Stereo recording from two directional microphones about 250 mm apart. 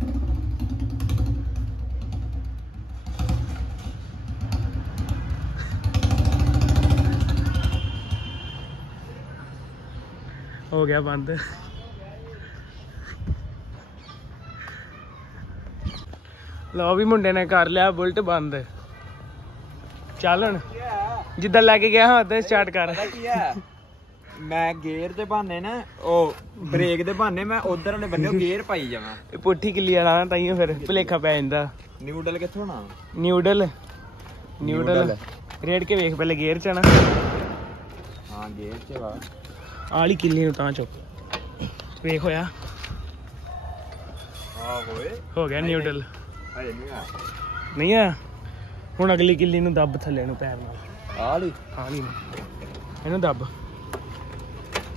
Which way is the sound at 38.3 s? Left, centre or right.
Centre.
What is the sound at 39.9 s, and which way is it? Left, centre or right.
Speech, right.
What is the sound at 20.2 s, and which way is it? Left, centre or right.
Speech, centre.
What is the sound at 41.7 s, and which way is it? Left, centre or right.
Speech, centre.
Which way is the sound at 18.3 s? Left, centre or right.
Centre.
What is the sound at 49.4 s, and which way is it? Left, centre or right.
Speech, right.